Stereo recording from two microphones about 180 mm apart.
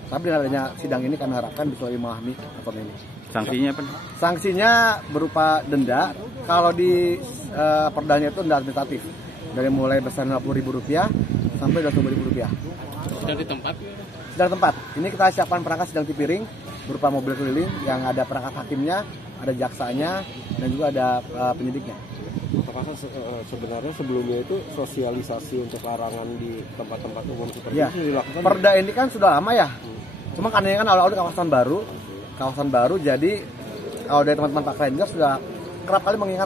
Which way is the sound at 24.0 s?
40° left (ahead or behind).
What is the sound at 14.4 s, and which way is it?
Speech, 15° left (ahead or behind).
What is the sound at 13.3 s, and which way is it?
Speech, 75° left (ahead or behind).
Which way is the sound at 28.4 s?
10° left (ahead or behind).